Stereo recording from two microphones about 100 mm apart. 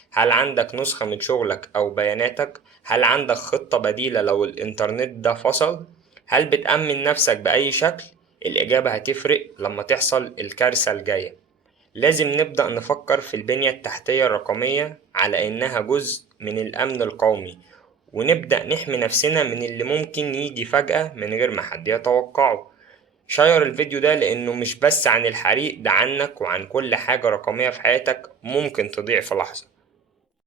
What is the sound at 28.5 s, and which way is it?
Speech, 10° left (ahead or behind).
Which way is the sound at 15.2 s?
20° left (ahead or behind).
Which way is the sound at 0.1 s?
20° left (ahead or behind).